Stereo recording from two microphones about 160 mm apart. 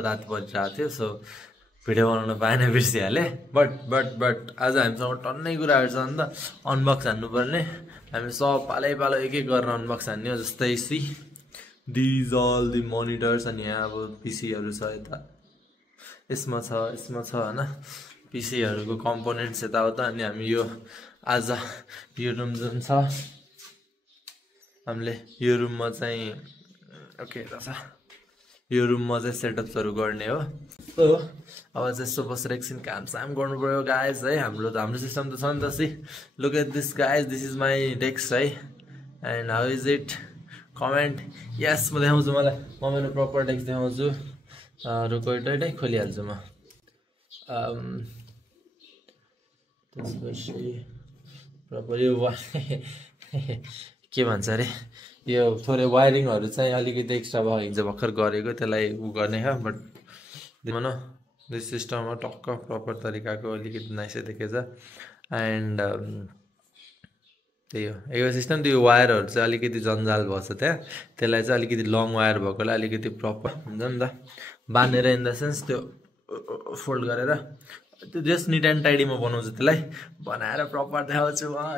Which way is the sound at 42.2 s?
25° right (ahead or behind).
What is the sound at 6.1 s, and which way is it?
A man's voice, 10° right (ahead or behind).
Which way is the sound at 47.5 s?
35° right (ahead or behind).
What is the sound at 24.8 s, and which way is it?
Speech, 5° right (ahead or behind).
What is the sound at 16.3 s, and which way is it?
Speech, 20° left (ahead or behind).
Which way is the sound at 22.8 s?
15° right (ahead or behind).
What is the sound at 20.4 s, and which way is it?
Speech, 5° right (ahead or behind).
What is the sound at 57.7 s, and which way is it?
Speech, 15° right (ahead or behind).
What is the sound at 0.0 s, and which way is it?
A man's voice, 5° right (ahead or behind).